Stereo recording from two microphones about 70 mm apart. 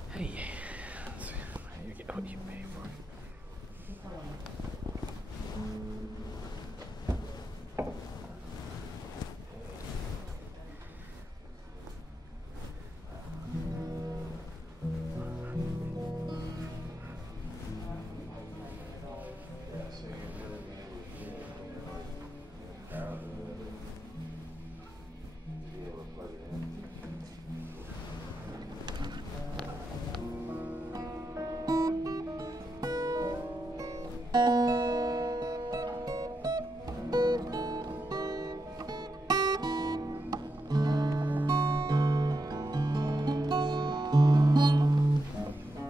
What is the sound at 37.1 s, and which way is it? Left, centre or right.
Music, right.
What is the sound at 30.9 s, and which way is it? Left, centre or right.
Music, right.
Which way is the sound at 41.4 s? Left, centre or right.
Right.